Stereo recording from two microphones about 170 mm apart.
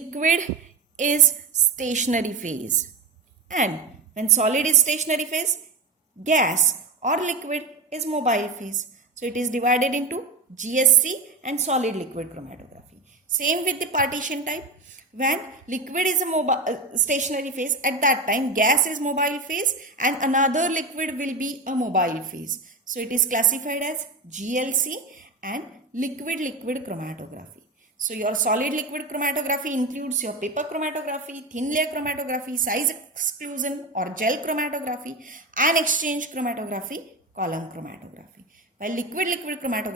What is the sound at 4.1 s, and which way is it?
A woman's voice, 45° right (ahead or behind).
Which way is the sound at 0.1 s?
50° right (ahead or behind).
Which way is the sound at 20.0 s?
50° right (ahead or behind).